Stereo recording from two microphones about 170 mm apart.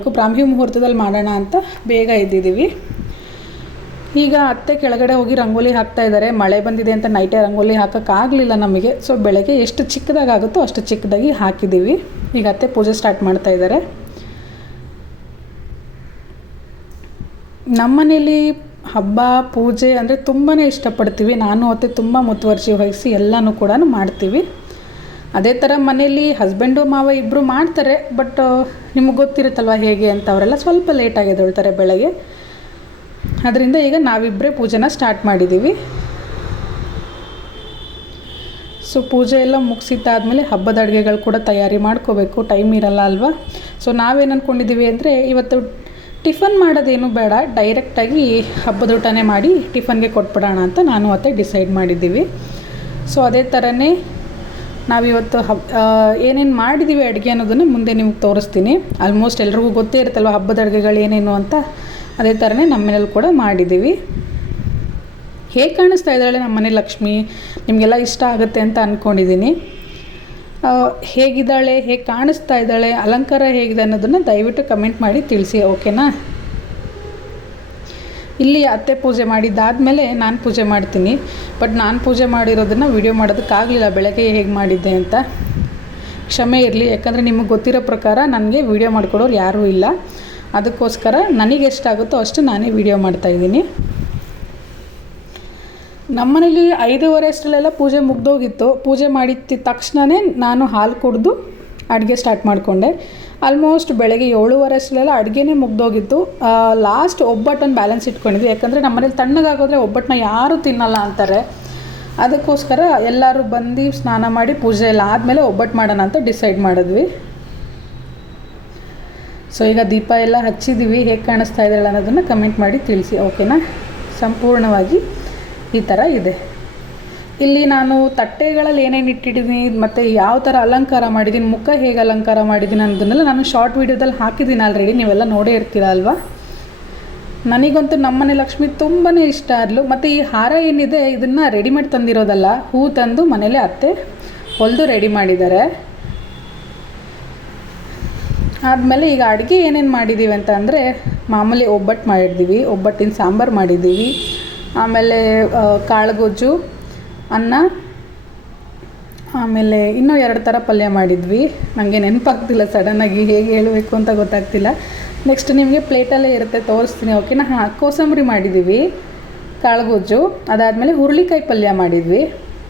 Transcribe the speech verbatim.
ಬ್ರಾಹ್ಮಿ ಮುಹೂರ್ತದಲ್ಲಿ ಮಾಡೋಣ ಅಂತ ಬೇಗ ಎದ್ದಿದ್ದೀವಿ. ಈಗ ಅತ್ತೆ ಕೆಳಗಡೆ ಹೋಗಿ ರಂಗೋಲಿ ಹಾಕ್ತಾ ಇದ್ದಾರೆ. ಮಳೆ ಬಂದಿದೆ ಅಂತ ನೈಟೇ ರಂಗೋಲಿ ಹಾಕೋಕ್ಕಾಗಲಿಲ್ಲ ನಮಗೆ. ಸೊ ಬೆಳಗ್ಗೆ ಎಷ್ಟು ಚಿಕ್ಕದಾಗುತ್ತೋ ಅಷ್ಟು ಚಿಕ್ಕದಾಗಿ ಹಾಕಿದ್ದೀವಿ. ಈಗ ಅತ್ತೆ ಪೂಜೆ ಸ್ಟಾರ್ಟ್ ಮಾಡ್ತಾ ಇದ್ದಾರೆ. ನಮ್ಮನೇಲಿ ಹಬ್ಬ ಪೂಜೆ ಅಂದರೆ ತುಂಬಾ ಇಷ್ಟಪಡ್ತೀವಿ. ನಾನು ಅತ್ತೆ ತುಂಬ ಮುತುವರ್ಜಿ ವಹಿಸಿ ಎಲ್ಲನೂ ಕೂಡ ಮಾಡ್ತೀವಿ. ಅದೇ ಥರ ಮನೇಲಿ ಹಸ್ಬೆಂಡು ಮಾವ ಇಬ್ಬರು ಮಾಡ್ತಾರೆ. ಬಟ್ ನಿಮಗೆ ಗೊತ್ತಿರುತ್ತಲ್ವ ಹೇಗೆ ಅಂತ. ಅವರೆಲ್ಲ ಸ್ವಲ್ಪ ಲೇಟಾಗಿ ಎದ್ದೇಳ್ತಾರೆ ಬೆಳಗ್ಗೆ. ಅದರಿಂದ ಈಗ ನಾವಿಬ್ಬರೇ ಪೂಜೆನ ಸ್ಟಾರ್ಟ್ ಮಾಡಿದ್ದೀವಿ. ಸೊ ಪೂಜೆ ಎಲ್ಲ ಮುಗಿಸಿದ್ದಾದಮೇಲೆ ಹಬ್ಬದ ಅಡುಗೆಗಳು ಕೂಡ ತಯಾರಿ ಮಾಡ್ಕೋಬೇಕು. ಟೈಮ್ ಇರಲ್ಲ ಅಲ್ವಾ. ಸೊ ನಾವೇನು ಅಂದ್ಕೊಂಡಿದ್ದೀವಿ ಅಂದರೆ ಇವತ್ತು ಟಿಫನ್ ಮಾಡೋದೇನು ಬೇಡ, ಡೈರೆಕ್ಟಾಗಿ ಹಬ್ಬದ ಊಟನೇ ಮಾಡಿ ಟಿಫನ್ಗೆ ಕೊಟ್ಬಿಡೋಣ ಅಂತ ನಾನು ಅತ್ತೆ ಡಿಸೈಡ್ ಮಾಡಿದ್ದೀವಿ. ಸೊ ಅದೇ ಥರನೇ ನಾವಿವತ್ತು ಹಬ್ ಏನೇನು ಮಾಡಿದ್ದೀವಿ ಅಡುಗೆ ಅನ್ನೋದನ್ನು ಮುಂದೆ ನಿಮ್ಗೆ ತೋರಿಸ್ತೀನಿ. ಆಲ್ಮೋಸ್ಟ್ ಎಲ್ರಿಗೂ ಗೊತ್ತೇ ಇರುತ್ತಲ್ವ ಹಬ್ಬದ ಅಡುಗೆಗಳು ಏನೇನು ಅಂತ. ಅದೇ ಥರನೇ ನಮ್ಮ ಮನೇಲಿ ಕೂಡ ಮಾಡಿದ್ದೀವಿ. ಹೇಗೆ ಕಾಣಿಸ್ತಾ ಇದ್ದಾಳೆ ನಮ್ಮ ಮನೆ ಲಕ್ಷ್ಮಿ, ನಿಮಗೆಲ್ಲ ಇಷ್ಟ ಆಗುತ್ತೆ ಅಂತ ಅಂದ್ಕೊಂಡಿದ್ದೀನಿ. ಹೇಗಿದ್ದಾಳೆ, ಹೇಗೆ ಕಾಣಿಸ್ತಾ ಇದ್ದಾಳೆ, ಅಲಂಕಾರ ಹೇಗಿದೆ ಅನ್ನೋದನ್ನು ದಯವಿಟ್ಟು ಕಮೆಂಟ್ ಮಾಡಿ ತಿಳಿಸಿ, ಓಕೆನಾ. ಇಲ್ಲಿ ಅತ್ತೆ ಪೂಜೆ ಮಾಡಿದ್ದಾದಮೇಲೆ ನಾನು ಪೂಜೆ ಮಾಡ್ತೀನಿ. ಬಟ್ ನಾನು ಪೂಜೆ ಮಾಡಿರೋದನ್ನು ವಿಡಿಯೋ ಮಾಡೋದಕ್ಕಾಗಲಿಲ್ಲ ಬೆಳಗ್ಗೆ ಹೇಗೆ ಮಾಡಿದ್ದೆ ಅಂತ. ಕ್ಷಮೆ ಇರಲಿ, ಯಾಕಂದರೆ ನಿಮಗೆ ಗೊತ್ತಿರೋ ಪ್ರಕಾರ ನನಗೆ ವಿಡಿಯೋ ಮಾಡಿಕೊಡೋರು ಯಾರೂ ಇಲ್ಲ. ಅದಕ್ಕೋಸ್ಕರ ನನಗೆ ಎಷ್ಟಾಗುತ್ತೋ ಅಷ್ಟು ನಾನೇ ವಿಡಿಯೋ ಮಾಡ್ತಾಯಿದ್ದೀನಿ. ನಮ್ಮನೇಲಿ ಐದೂವರೆ ಅಷ್ಟರಲ್ಲೆಲ್ಲ ಪೂಜೆ ಮುಗ್ದೋಗಿತ್ತು. ಪೂಜೆ ಮಾಡಿದ ತಕ್ಷಣವೇ ನಾನು ಹಾಲು ಕುಡಿದು ಅಡುಗೆ ಸ್ಟಾರ್ಟ್ ಮಾಡಿಕೊಂಡೆ. ಆಲ್ಮೋಸ್ಟ್ ಬೆಳಗ್ಗೆ ಏಳುವರೆ ಅಷ್ಟರಲ್ಲೆಲ್ಲ ಅಡುಗೆನೇ ಮುಗ್ದೋಗಿತ್ತು. Last ಒಬ್ಬಟ್ಟನ್ನು balance ಇಟ್ಕೊಂಡಿದ್ವಿ. ಯಾಕಂದರೆ ನಮ್ಮನೇಲಿ ತಣ್ಣಗಾಗೋದ್ರೆ ಒಬ್ಬಟ್ಟನ್ನ ಯಾರೂ ತಿನ್ನಲ್ಲ ಅಂತಾರೆ. ಅದಕ್ಕೋಸ್ಕರ ಎಲ್ಲರೂ ಬಂದು ಸ್ನಾನ ಮಾಡಿ ಪೂಜೆ ಎಲ್ಲ ಆದಮೇಲೆ ಒಬ್ಬಟ್ಟು ಮಾಡೋಣ ಅಂತ ಡಿಸೈಡ್ ಮಾಡಿದ್ವಿ. ಸೊ ಈಗ ದೀಪ ಎಲ್ಲ ಹಚ್ಚಿದ್ದೀವಿ. ಹೇಗೆ ಕಾಣಿಸ್ತಾ ಇದ್ದಾಳೆ ಅನ್ನೋದನ್ನು ಕಮೆಂಟ್ ಮಾಡಿ ತಿಳಿಸಿ, ಓಕೆನಾ. ಸಂಪೂರ್ಣವಾಗಿ ಈ ಥರ ಇದೆ. ಇಲ್ಲಿ ನಾನು ತಟ್ಟೆಗಳಲ್ಲಿ ಏನೇನು ಇಟ್ಟಿದ್ದೀನಿ ಮತ್ತು ಯಾವ ಥರ ಅಲಂಕಾರ ಮಾಡಿದ್ದೀನಿ, ಮುಖ ಹೇಗೆ ಅಲಂಕಾರ ಮಾಡಿದ್ದೀನಿ ಅನ್ನೋದನ್ನೆಲ್ಲ ನಾನು ಶಾರ್ಟ್ ವೀಡಿಯೋದಲ್ಲಿ ಹಾಕಿದ್ದೀನಿ ಆಲ್ರೆಡಿ. ನೀವೆಲ್ಲ ನೋಡೇ ಇರ್ತೀರ ಅಲ್ವಾ. ನನಗಂತೂ ನಮ್ಮನೆ ಲಕ್ಷ್ಮಿ ತುಂಬಾ ಇಷ್ಟ ಆದ್ಲು. ಮತ್ತು ಈ ಹಾರ ಏನಿದೆ ಇದನ್ನು ರೆಡಿಮೇಡ್ ತಂದಿರೋದಲ್ಲ, ಹೂ ತಂದು ಮನೇಲಿ ಅತ್ತೆ ಹೊಲಿದು ರೆಡಿ ಮಾಡಿದ್ದಾರೆ. ಆದಮೇಲೆ ಈಗ ಅಡುಗೆ ಏನೇನು ಮಾಡಿದ್ದೀವಿ ಅಂತ ಅಂದರೆ ಮಾಮೂಲಿ ಒಬ್ಬಟ್ಟು ಮಾಡಿದ್ದೀವಿ, ಒಬ್ಬಟ್ಟಿನ ಸಾಂಬಾರು ಮಾಡಿದ್ದೀವಿ. ಆಮೇಲೆ ಕಾಳುಗೊಜ್ಜು, ಅನ್ನ, ಆಮೇಲೆ ಇನ್ನೂ ಎರಡು ಥರ ಪಲ್ಯ ಮಾಡಿದ್ವಿ. ನನಗೆ ನೆನಪಾಗ್ತಿಲ್ಲ ಸಡನ್ನಾಗಿ ಹೇಗೆ ಹೇಳಬೇಕು ಅಂತ ಗೊತ್ತಾಗ್ತಿಲ್ಲ. ನೆಕ್ಸ್ಟ್ ನಿಮಗೆ ಪ್ಲೇಟಲ್ಲೇ ಇರುತ್ತೆ, ತೋರಿಸ್ತೀನಿ, ಓಕೆನಾ. ಹಾಂ, ಕೋಸಂಬರಿ ಮಾಡಿದ್ದೀವಿ, ಕಾಳುಗೊಜ್ಜು, ಅದಾದಮೇಲೆ ಹುರುಳಿಕಾಯಿ ಪಲ್ಯ ಮಾಡಿದ್ವಿ.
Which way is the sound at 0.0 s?
25° left (ahead or behind).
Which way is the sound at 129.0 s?
30° left (ahead or behind).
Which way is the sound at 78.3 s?
25° left (ahead or behind).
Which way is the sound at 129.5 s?
20° left (ahead or behind).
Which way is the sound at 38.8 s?
20° left (ahead or behind).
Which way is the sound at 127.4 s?
25° left (ahead or behind).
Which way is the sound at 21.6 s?
20° left (ahead or behind).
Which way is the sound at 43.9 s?
25° left (ahead or behind).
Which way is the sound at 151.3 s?
25° left (ahead or behind).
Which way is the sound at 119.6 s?
25° left (ahead or behind).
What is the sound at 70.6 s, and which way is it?
A woman's voice, 25° left (ahead or behind).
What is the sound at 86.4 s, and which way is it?
Speech, 25° left (ahead or behind).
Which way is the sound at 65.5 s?
20° left (ahead or behind).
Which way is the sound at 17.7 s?
20° left (ahead or behind).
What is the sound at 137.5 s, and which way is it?
A woman's voice, 25° left (ahead or behind).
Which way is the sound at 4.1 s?
25° left (ahead or behind).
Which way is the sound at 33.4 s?
25° left (ahead or behind).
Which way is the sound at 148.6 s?
25° left (ahead or behind).